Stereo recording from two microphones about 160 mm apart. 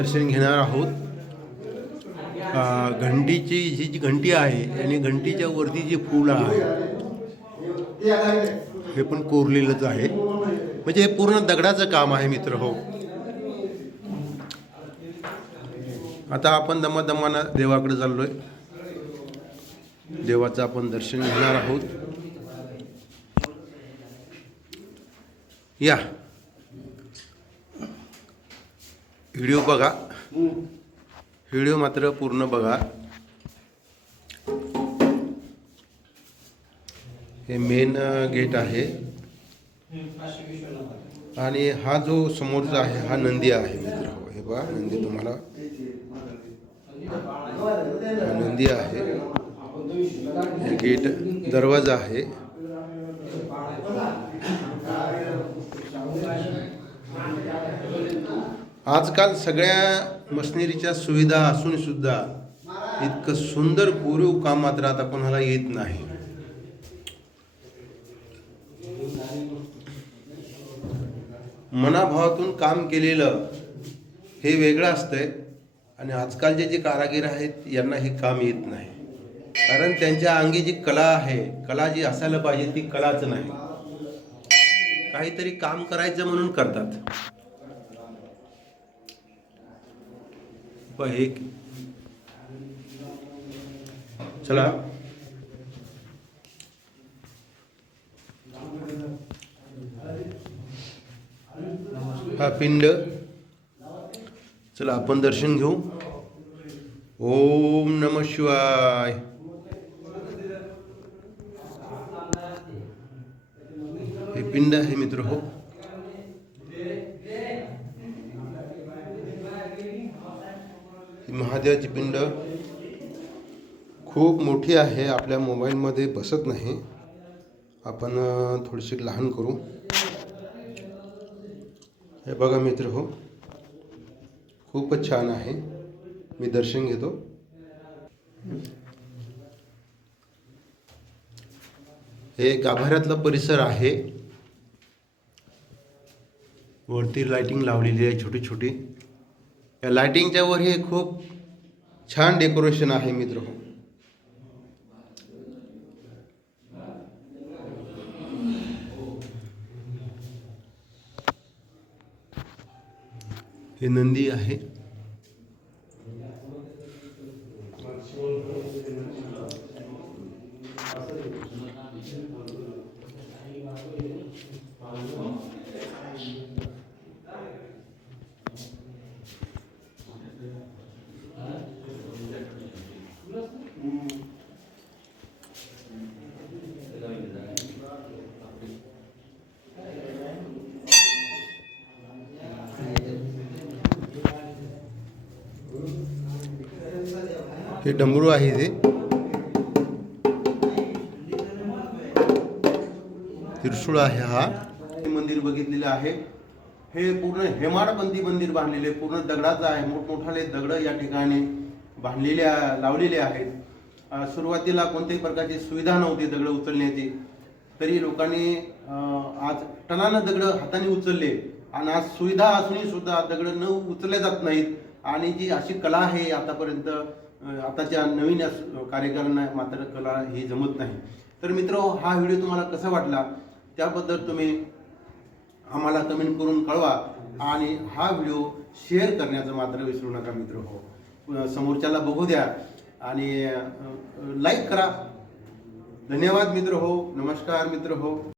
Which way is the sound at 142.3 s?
Centre (ahead or behind).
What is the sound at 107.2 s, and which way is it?
Mantra, centre (ahead or behind).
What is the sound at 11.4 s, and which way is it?
A man's voice, centre (ahead or behind).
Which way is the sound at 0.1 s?
5° left (ahead or behind).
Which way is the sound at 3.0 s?
30° right (ahead or behind).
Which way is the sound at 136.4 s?
35° right (ahead or behind).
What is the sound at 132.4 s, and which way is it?
A man's voice, 40° right (ahead or behind).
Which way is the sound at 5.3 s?
30° right (ahead or behind).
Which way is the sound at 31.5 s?
5° left (ahead or behind).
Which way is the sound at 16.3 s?
Centre (ahead or behind).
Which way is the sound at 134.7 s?
40° right (ahead or behind).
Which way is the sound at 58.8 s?
Centre (ahead or behind).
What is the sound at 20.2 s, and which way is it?
A man's voice, centre (ahead or behind).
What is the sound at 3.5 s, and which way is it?
A man's voice, 5° left (ahead or behind).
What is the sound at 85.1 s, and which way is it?
A man's voice, 5° right (ahead or behind).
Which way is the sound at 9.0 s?
25° right (ahead or behind).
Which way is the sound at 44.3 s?
Centre (ahead or behind).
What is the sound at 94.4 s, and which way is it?
Speech, 10° right (ahead or behind).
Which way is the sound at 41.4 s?
Centre (ahead or behind).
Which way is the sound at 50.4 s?
Centre (ahead or behind).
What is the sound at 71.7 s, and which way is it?
A man's voice, centre (ahead or behind).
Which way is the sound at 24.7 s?
5° left (ahead or behind).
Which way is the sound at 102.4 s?
10° right (ahead or behind).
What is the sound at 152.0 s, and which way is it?
A man's voice, centre (ahead or behind).